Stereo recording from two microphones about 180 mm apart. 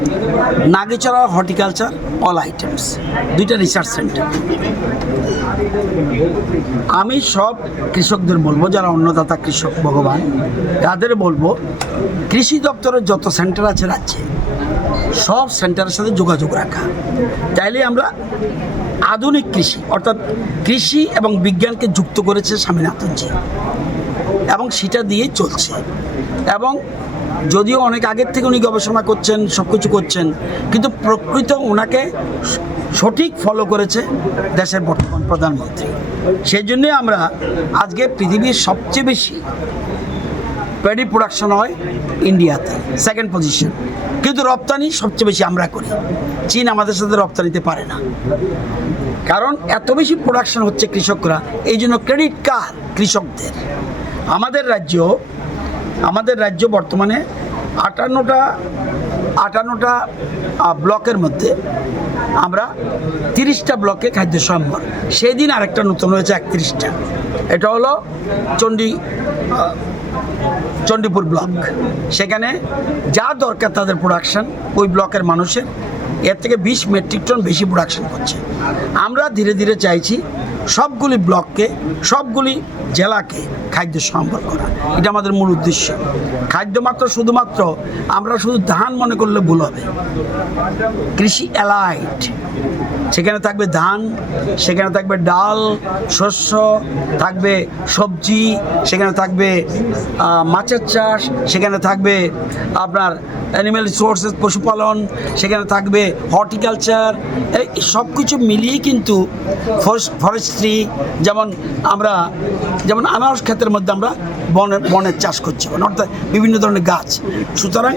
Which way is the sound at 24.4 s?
Centre (ahead or behind).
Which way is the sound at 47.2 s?
Centre (ahead or behind).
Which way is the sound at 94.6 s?
5° right (ahead or behind).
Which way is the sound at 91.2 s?
5° right (ahead or behind).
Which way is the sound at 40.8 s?
5° right (ahead or behind).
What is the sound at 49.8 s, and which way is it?
A man's voice, 10° right (ahead or behind).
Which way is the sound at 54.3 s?
5° right (ahead or behind).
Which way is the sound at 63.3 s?
10° right (ahead or behind).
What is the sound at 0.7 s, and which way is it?
Speech, centre (ahead or behind).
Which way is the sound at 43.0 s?
5° right (ahead or behind).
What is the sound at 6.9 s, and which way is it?
A man's voice, 10° right (ahead or behind).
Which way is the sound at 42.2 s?
15° left (ahead or behind).